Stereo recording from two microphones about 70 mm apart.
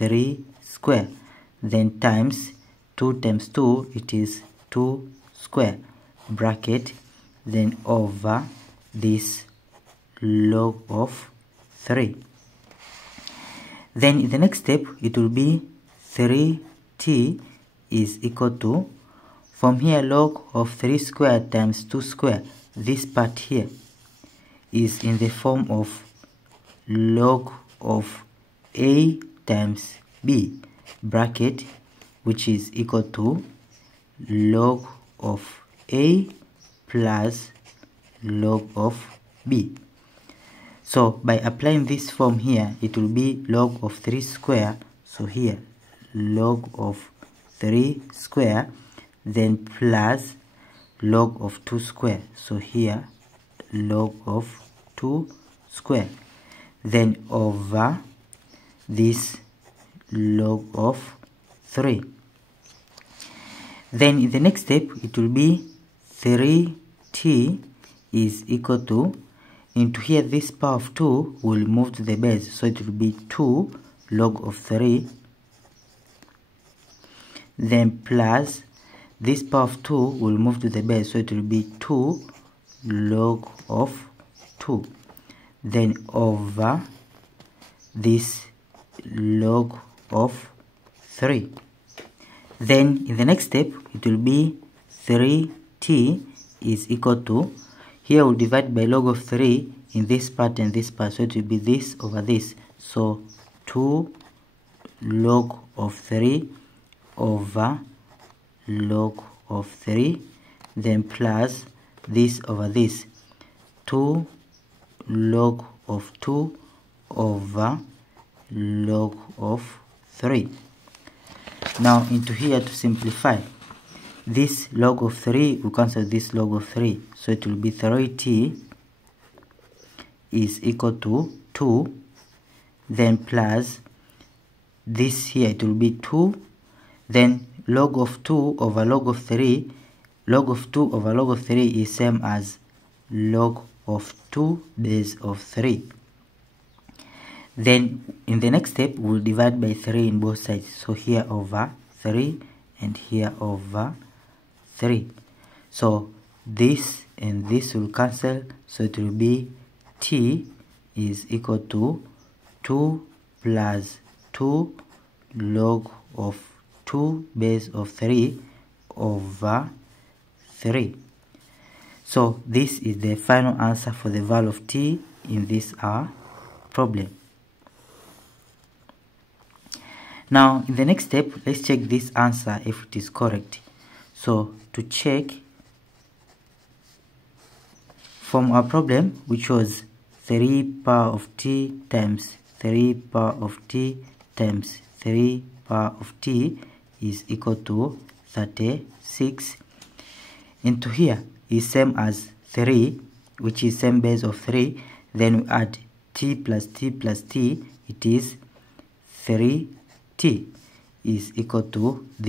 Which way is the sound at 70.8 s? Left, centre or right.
Centre.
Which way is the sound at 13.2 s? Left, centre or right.
Left.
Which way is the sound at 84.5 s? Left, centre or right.
Centre.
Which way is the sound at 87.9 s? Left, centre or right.
Centre.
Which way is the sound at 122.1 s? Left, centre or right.
Centre.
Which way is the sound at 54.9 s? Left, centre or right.
Left.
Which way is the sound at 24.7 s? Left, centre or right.
Left.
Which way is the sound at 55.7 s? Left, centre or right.
Left.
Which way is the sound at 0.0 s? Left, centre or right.
Left.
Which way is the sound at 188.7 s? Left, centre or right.
Centre.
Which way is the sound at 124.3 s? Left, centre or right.
Left.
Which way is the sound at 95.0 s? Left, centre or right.
Left.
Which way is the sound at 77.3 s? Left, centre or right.
Left.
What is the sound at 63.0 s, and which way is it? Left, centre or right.
Speech, centre.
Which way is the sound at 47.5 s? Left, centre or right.
Left.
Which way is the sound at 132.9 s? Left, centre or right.
Left.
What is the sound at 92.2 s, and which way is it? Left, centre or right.
Speech, left.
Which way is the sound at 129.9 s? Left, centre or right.
Left.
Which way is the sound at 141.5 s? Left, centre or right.
Centre.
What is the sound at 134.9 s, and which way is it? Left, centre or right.
Speech, centre.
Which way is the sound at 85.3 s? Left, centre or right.
Left.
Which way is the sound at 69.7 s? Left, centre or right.
Centre.